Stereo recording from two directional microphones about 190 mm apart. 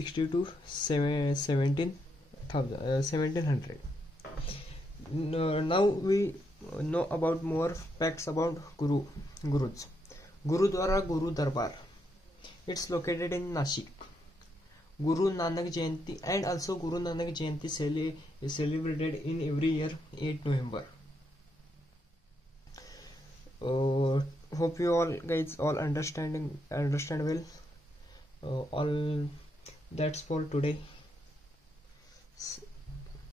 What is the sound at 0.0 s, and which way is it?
Speech, 25° left (ahead or behind).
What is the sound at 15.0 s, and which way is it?
Speech, 15° left (ahead or behind).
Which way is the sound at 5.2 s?
30° left (ahead or behind).